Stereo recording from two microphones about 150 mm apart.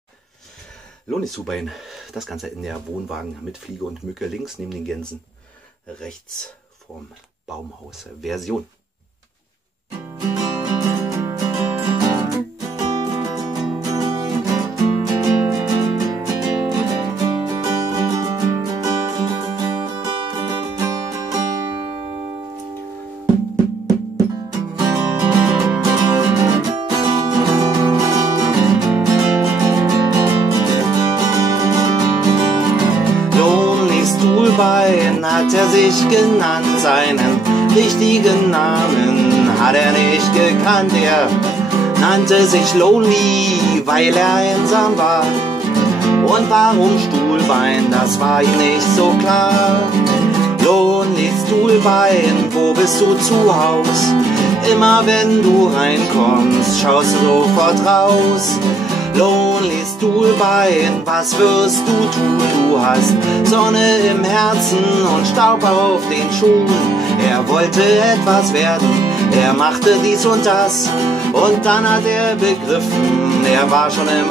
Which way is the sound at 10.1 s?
25° right (ahead or behind).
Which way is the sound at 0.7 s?
5° left (ahead or behind).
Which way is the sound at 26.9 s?
25° right (ahead or behind).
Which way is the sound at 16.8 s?
25° right (ahead or behind).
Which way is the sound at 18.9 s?
25° right (ahead or behind).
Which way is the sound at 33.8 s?
Centre (ahead or behind).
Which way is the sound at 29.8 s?
25° right (ahead or behind).